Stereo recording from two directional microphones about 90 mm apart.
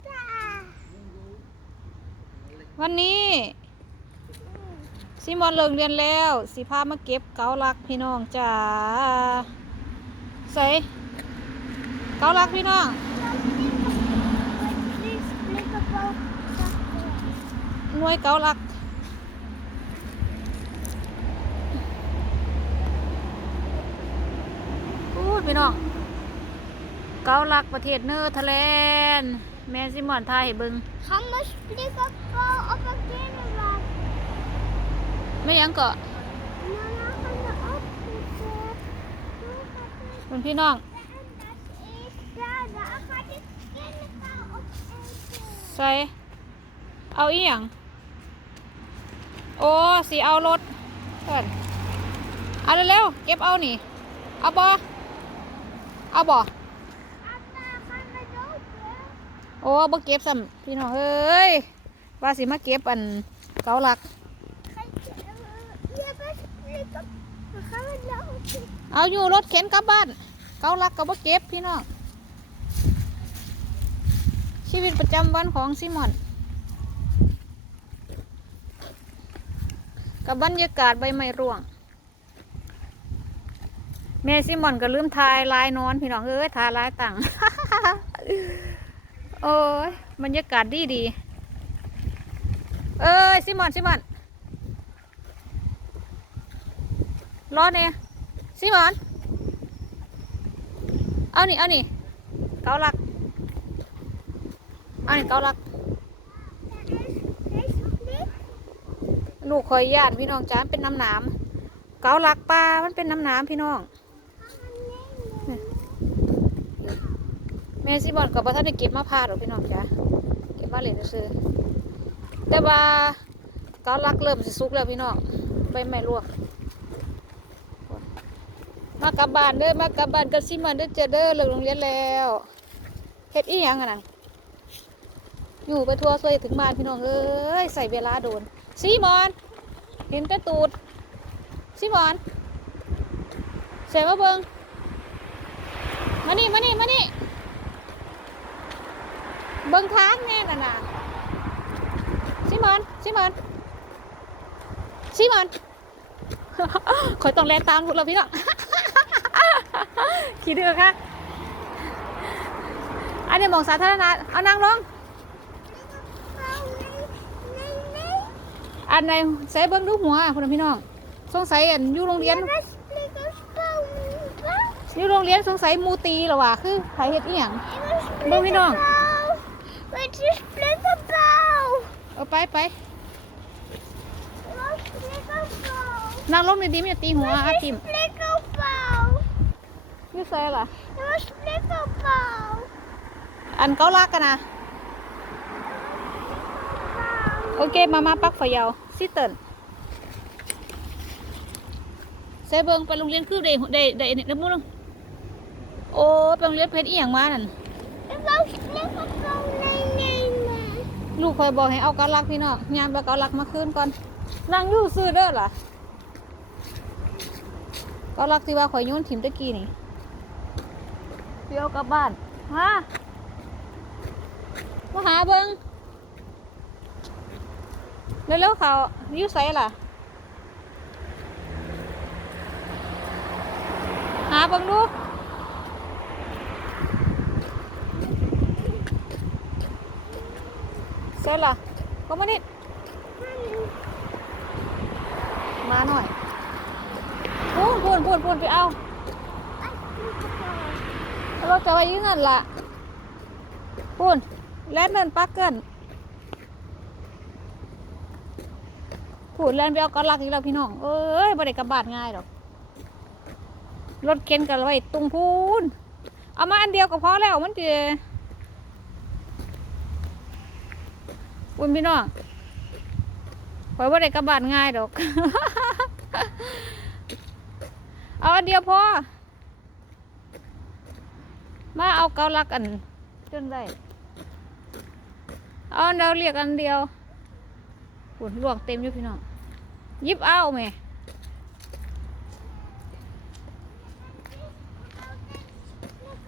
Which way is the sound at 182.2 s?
40° right (ahead or behind).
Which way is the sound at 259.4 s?
30° right (ahead or behind).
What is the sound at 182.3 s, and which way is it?
Speech, 40° right (ahead or behind).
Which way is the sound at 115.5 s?
35° right (ahead or behind).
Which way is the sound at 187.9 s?
20° left (ahead or behind).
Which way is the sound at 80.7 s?
30° right (ahead or behind).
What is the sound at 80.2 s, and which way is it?
Speech, 40° right (ahead or behind).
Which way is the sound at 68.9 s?
50° right (ahead or behind).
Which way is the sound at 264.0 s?
20° right (ahead or behind).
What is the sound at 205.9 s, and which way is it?
Speech, 45° right (ahead or behind).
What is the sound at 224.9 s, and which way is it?
Speech, 60° right (ahead or behind).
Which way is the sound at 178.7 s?
30° left (ahead or behind).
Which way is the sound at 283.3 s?
Centre (ahead or behind).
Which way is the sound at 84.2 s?
25° right (ahead or behind).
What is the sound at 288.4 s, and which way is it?
A woman's voice, 15° right (ahead or behind).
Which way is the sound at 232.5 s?
40° right (ahead or behind).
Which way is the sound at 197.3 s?
15° right (ahead or behind).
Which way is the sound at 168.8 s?
20° right (ahead or behind).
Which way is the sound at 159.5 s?
20° right (ahead or behind).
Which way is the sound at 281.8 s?
20° right (ahead or behind).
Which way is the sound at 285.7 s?
25° right (ahead or behind).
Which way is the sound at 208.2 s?
Centre (ahead or behind).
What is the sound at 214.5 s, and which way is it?
Speech, 20° right (ahead or behind).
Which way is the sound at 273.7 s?
20° right (ahead or behind).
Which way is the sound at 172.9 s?
50° left (ahead or behind).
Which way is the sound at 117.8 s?
40° right (ahead or behind).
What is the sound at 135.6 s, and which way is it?
Speech, 50° right (ahead or behind).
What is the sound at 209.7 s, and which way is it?
Child singing, 55° left (ahead or behind).